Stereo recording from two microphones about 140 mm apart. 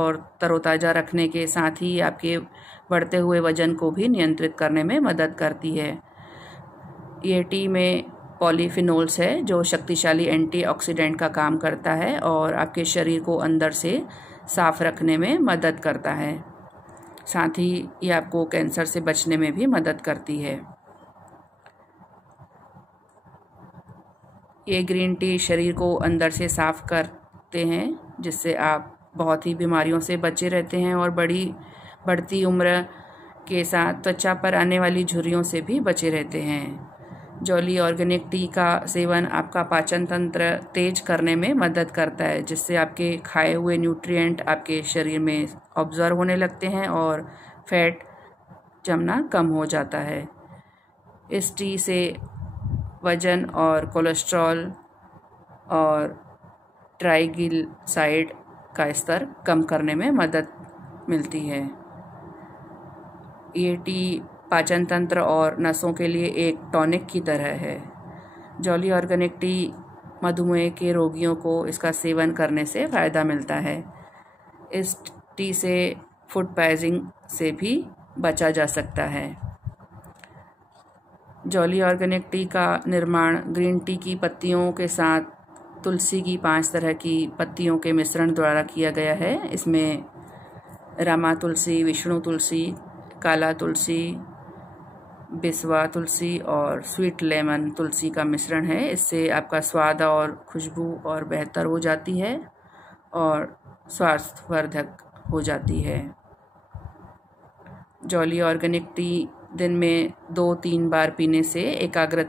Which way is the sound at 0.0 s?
10° right (ahead or behind).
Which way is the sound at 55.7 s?
10° right (ahead or behind).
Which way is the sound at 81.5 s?
15° right (ahead or behind).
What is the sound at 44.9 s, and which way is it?
Speech, 10° right (ahead or behind).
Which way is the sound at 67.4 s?
10° right (ahead or behind).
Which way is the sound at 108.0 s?
10° right (ahead or behind).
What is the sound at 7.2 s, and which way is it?
A woman's voice, 10° right (ahead or behind).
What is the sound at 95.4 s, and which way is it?
Speech, 10° right (ahead or behind).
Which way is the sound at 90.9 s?
15° right (ahead or behind).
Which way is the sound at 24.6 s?
10° right (ahead or behind).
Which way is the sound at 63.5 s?
10° right (ahead or behind).